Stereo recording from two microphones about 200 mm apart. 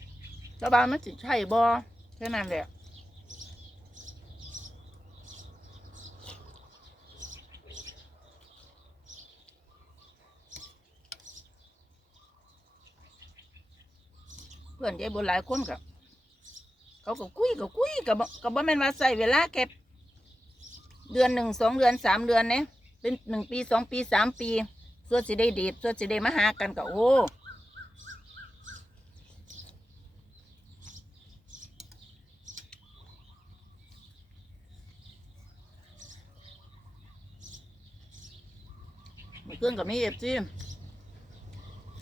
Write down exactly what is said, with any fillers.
แล้วบ้านมันจิใช่บ่แค่นั้นแหละเพื่อนยายบุญหลายคนกับเขาก็คุยก็คุยกับกับว่าแม่นว่าใส่เวลาแค่เดือนหนึ่งสองเดือนสามเดือนเนี่ยเป็นหนึ่งปีสองปีสามปีส่วนสิได้ดีส่วนสิได้มาหากันกับโอ้เพื่อนกับมีเอฟซี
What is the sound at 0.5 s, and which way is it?
Speech, 5° left (ahead or behind).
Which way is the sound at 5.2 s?
40° right (ahead or behind).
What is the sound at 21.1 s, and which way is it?
Speech, centre (ahead or behind).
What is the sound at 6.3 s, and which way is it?
Bird, 5° left (ahead or behind).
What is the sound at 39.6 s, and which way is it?
Speech, 5° left (ahead or behind).